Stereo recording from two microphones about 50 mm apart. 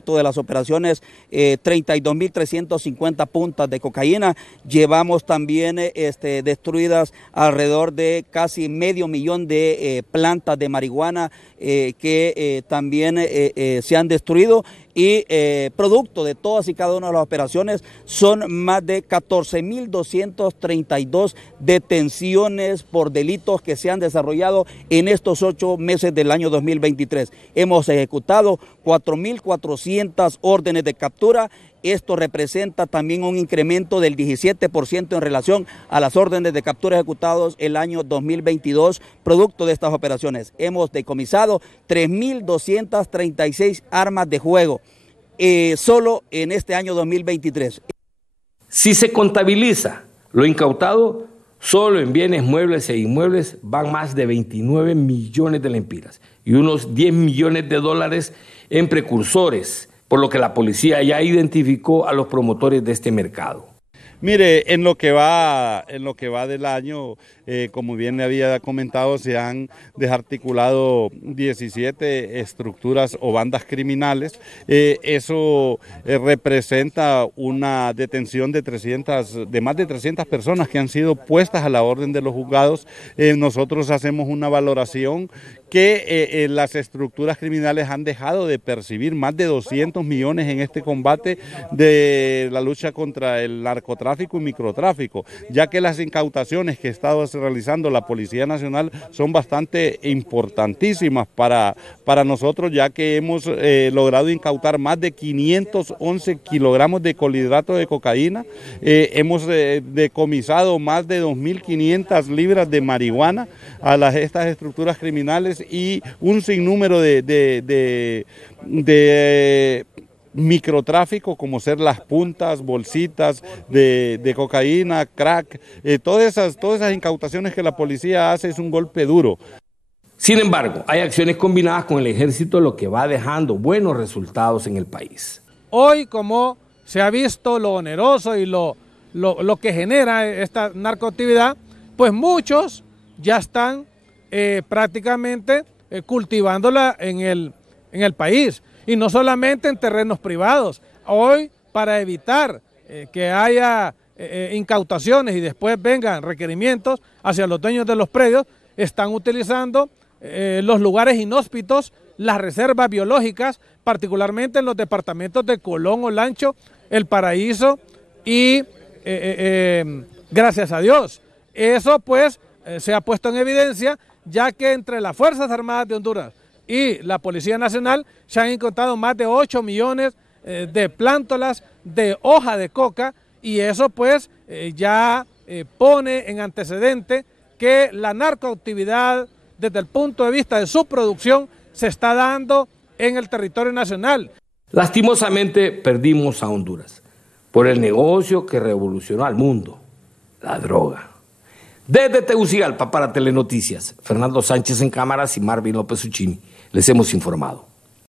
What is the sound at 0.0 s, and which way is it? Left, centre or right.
Speech, centre.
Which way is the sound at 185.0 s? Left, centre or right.
Centre.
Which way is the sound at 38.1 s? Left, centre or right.
Centre.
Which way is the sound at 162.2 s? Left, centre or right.
Centre.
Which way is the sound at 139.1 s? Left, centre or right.
Centre.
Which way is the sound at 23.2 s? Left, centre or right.
Centre.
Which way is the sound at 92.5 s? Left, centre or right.
Centre.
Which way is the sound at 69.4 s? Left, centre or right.
Centre.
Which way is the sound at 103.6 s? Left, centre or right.
Centre.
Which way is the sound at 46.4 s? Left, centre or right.
Centre.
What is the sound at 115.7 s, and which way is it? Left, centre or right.
Speech, centre.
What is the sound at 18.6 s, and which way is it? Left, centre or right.
Speech, centre.